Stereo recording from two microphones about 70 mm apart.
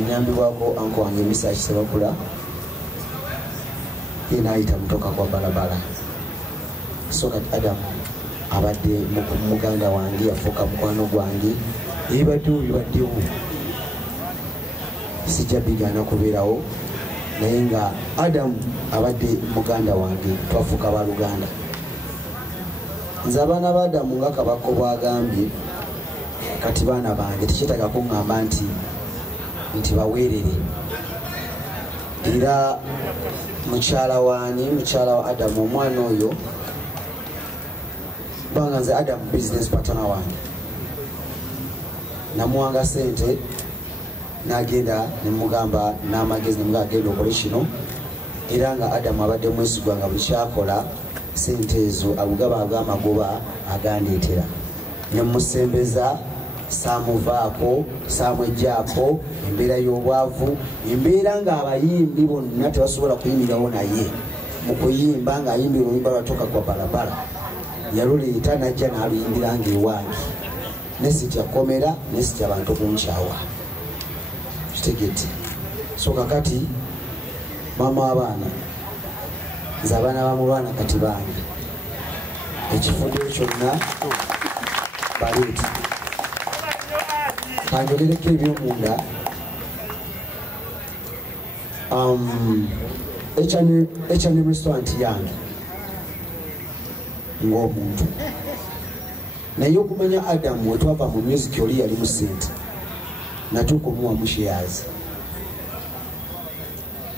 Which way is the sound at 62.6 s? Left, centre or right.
Right.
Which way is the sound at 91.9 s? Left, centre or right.
Right.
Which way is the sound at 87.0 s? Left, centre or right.
Right.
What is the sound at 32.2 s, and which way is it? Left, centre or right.
Speech, right.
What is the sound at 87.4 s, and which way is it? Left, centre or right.
Speech, right.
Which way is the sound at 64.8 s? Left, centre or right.
Right.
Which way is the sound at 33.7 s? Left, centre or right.
Right.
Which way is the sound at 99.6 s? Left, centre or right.
Right.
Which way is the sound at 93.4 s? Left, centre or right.
Right.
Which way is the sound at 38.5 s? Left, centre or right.
Right.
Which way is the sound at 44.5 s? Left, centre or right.
Right.